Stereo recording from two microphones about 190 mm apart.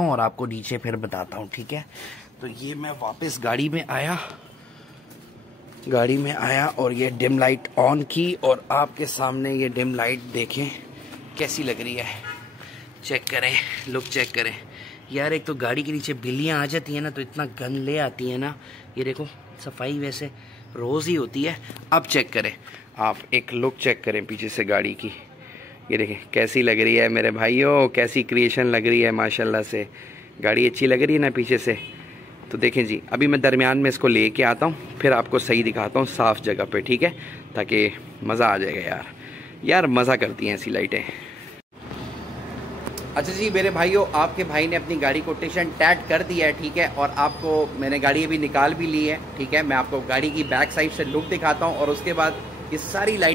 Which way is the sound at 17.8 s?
10° left (ahead or behind).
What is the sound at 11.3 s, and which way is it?
Speech, 5° left (ahead or behind).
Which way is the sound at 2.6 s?
25° left (ahead or behind).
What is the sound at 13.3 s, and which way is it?
Speech, centre (ahead or behind).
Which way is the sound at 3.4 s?
Centre (ahead or behind).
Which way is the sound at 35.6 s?
10° right (ahead or behind).